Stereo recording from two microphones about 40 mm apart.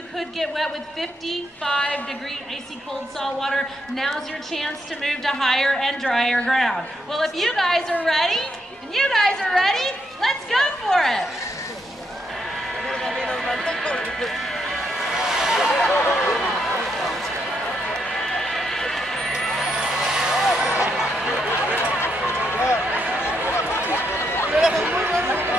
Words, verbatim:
Could get wet with fifty-five degree icy cold salt water. Now's your chance to move to higher and drier ground. Well, if you guys are ready, and you guys are ready, let's go for it.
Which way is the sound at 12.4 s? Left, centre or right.
Centre.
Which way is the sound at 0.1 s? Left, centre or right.
Centre.